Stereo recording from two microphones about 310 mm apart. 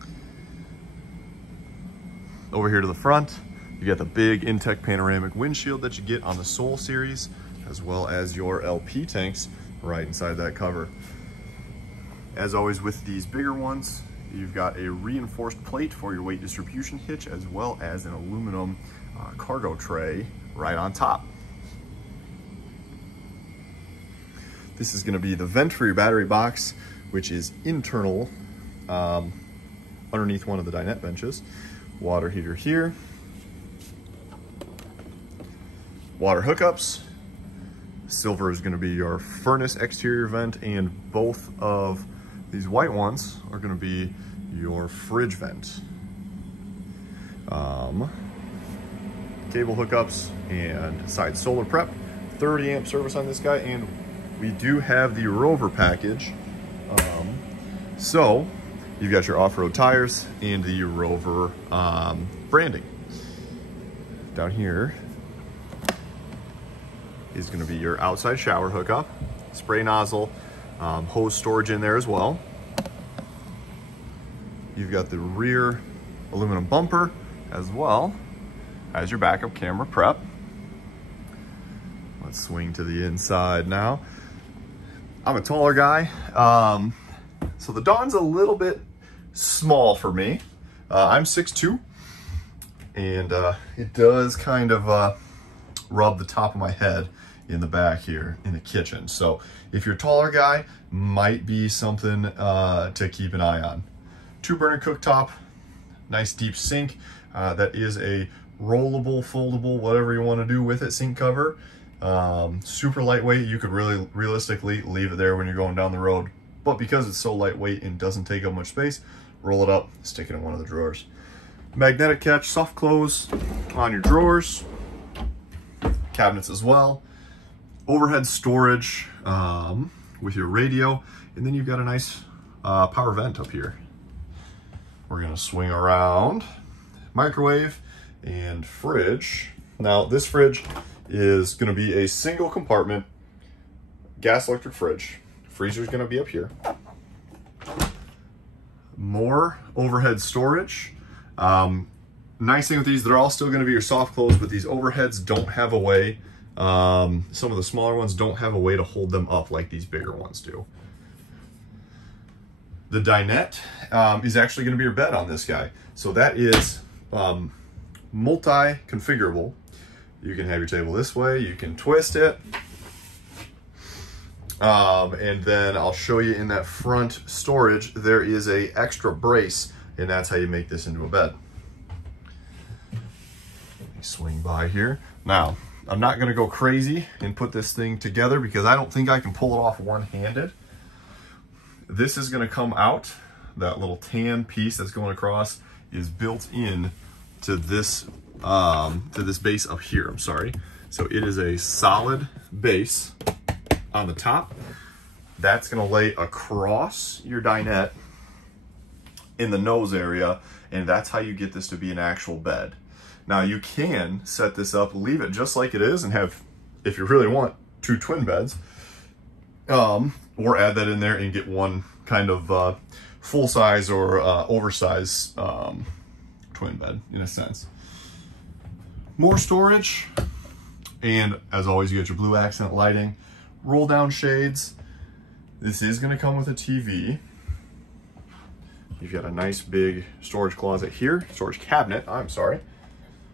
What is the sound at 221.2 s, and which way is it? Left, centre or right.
Speech, centre.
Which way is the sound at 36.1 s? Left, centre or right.
Centre.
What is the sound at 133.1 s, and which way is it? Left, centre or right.
Speech, centre.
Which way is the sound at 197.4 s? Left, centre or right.
Centre.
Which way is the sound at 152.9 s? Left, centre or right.
Centre.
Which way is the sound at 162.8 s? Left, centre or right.
Centre.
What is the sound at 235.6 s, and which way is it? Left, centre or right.
Speech, centre.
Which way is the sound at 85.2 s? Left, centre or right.
Centre.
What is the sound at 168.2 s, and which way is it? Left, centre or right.
Speech, centre.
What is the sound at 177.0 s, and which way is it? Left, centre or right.
Speech, centre.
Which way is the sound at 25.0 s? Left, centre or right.
Centre.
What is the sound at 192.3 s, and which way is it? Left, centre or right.
Speech, centre.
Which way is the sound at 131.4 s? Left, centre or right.
Centre.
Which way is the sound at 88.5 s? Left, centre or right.
Centre.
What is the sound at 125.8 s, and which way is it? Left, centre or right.
Speech, centre.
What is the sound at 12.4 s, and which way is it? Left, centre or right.
Speech, centre.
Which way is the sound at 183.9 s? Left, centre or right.
Centre.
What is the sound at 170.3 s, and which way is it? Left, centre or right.
Speech, centre.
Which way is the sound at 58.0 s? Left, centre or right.
Centre.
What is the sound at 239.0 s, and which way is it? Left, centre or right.
Speech, centre.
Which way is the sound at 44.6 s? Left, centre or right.
Centre.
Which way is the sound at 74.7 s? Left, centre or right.
Centre.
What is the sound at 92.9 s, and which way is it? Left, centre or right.
Speech, centre.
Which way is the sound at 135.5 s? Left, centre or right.
Centre.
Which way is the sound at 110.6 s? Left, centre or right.
Centre.